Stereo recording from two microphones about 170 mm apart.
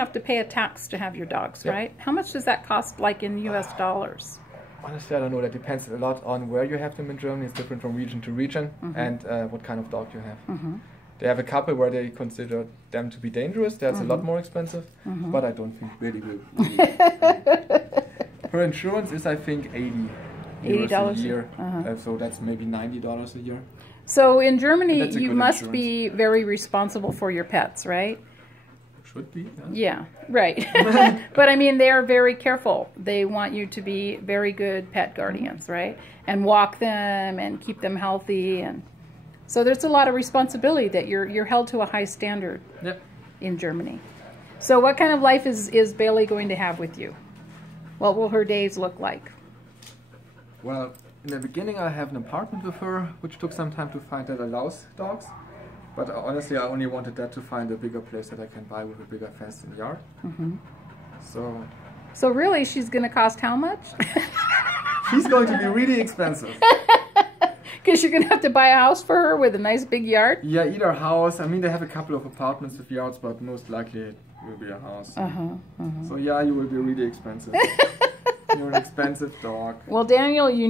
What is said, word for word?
have to pay a tax to have your dogs, yep. right? How much does that cost, like in U S dollars? Honestly, I don't know. That depends a lot on where you have them in Germany. It's different from region to region, mm-hmm. and uh, what kind of dog you have. Mm-hmm. They have a couple where they consider them to be dangerous. That's mm-hmm. a lot more expensive, mm-hmm. but I don't think really will. Her insurance is, I think, eighty dollars a year, uh-huh. uh, so that's maybe ninety dollars a year. So in Germany, you must insurance. be very responsible for your pets, right? Should be. Yeah, yeah right. But I mean, they are very careful. They want you to be very good pet guardians, right? And walk them and keep them healthy, and so there's a lot of responsibility that you're you're held to a high standard yep. in Germany. So what kind of life is is Bailey going to have with you? What will her days look like? Well, in the beginning I have an apartment with her, which took some time to find that allows dogs. But honestly, I only wanted that to find a bigger place that I can buy with a bigger fence in the yard. Mm-hmm. So, so really, she's going to cost how much? She's going to be really expensive. Because you're going to have to buy a house for her with a nice big yard? Yeah, either a house. I mean, they have a couple of apartments with yards, but most likely it will be a house. Uh-huh, uh-huh. So yeah, you will be really expensive. You're an expensive dog. Well, Daniel, you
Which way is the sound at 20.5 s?
10° left (ahead or behind).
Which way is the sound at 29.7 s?
10° left (ahead or behind).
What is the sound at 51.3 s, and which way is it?
Speech, 10° left (ahead or behind).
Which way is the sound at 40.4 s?
20° left (ahead or behind).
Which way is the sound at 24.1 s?
15° left (ahead or behind).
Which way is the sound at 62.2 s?
15° left (ahead or behind).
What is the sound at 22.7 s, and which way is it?
Speech, 40° left (ahead or behind).